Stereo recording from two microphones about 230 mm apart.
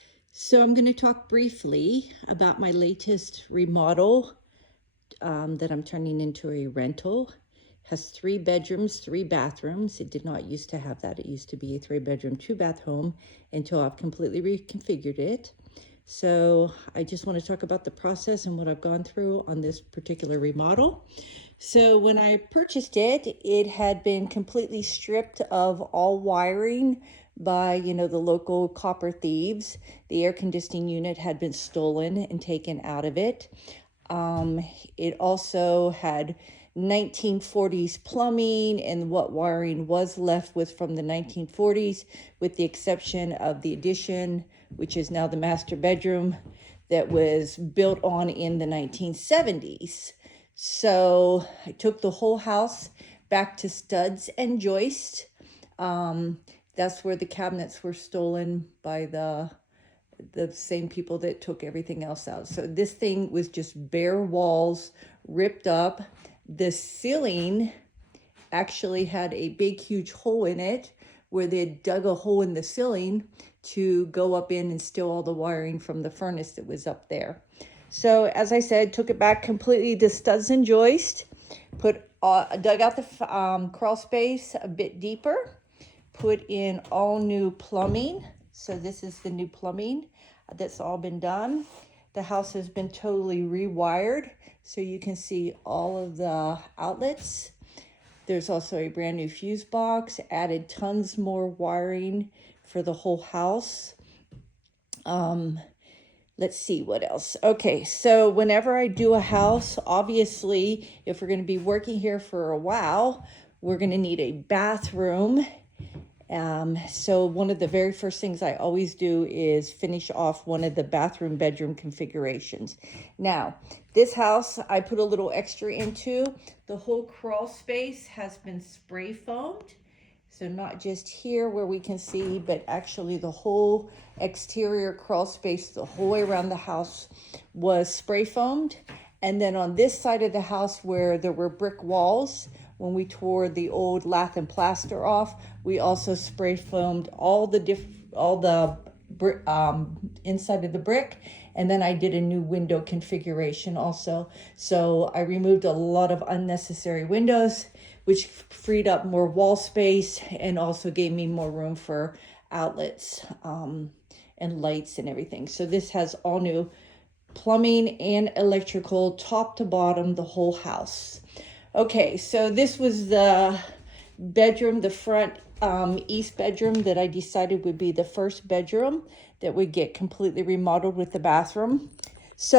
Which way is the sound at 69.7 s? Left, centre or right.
Centre.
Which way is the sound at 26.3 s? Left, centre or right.
Left.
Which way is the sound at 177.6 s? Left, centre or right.
Centre.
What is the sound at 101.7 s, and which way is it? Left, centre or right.
Speech, centre.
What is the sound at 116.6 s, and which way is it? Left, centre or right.
A woman's voice, centre.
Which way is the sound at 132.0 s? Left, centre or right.
Centre.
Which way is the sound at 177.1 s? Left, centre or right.
Centre.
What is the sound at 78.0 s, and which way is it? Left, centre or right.
A woman's voice, centre.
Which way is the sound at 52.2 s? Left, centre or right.
Left.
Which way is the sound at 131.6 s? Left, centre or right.
Centre.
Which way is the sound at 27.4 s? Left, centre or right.
Centre.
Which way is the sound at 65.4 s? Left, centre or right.
Centre.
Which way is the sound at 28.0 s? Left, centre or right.
Centre.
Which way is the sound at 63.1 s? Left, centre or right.
Centre.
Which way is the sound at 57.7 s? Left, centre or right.
Left.